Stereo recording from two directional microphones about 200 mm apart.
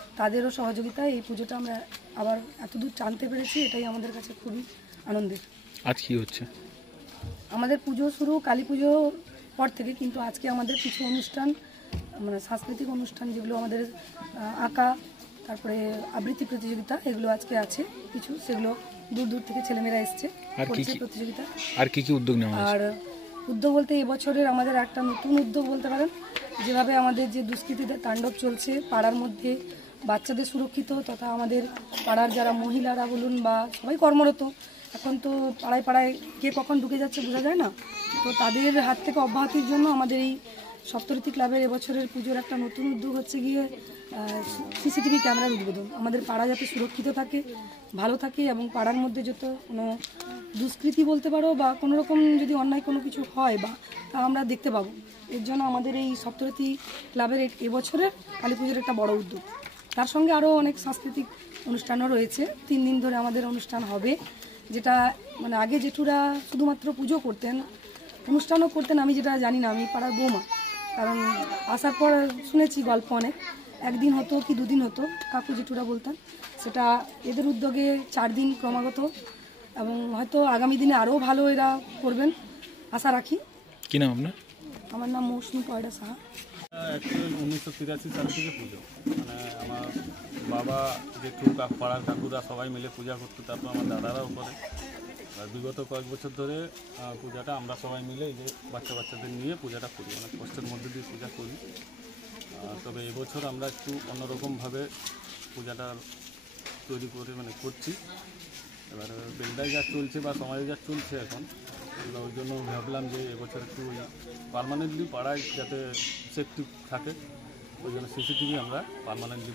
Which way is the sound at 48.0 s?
30° right (ahead or behind).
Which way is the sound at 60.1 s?
25° right (ahead or behind).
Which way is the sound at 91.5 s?
20° right (ahead or behind).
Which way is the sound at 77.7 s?
25° right (ahead or behind).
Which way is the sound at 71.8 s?
25° right (ahead or behind).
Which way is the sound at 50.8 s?
30° right (ahead or behind).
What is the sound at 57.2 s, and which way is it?
A woman's voice, 30° right (ahead or behind).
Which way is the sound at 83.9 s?
Centre (ahead or behind).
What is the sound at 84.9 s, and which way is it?
A woman's voice, 20° right (ahead or behind).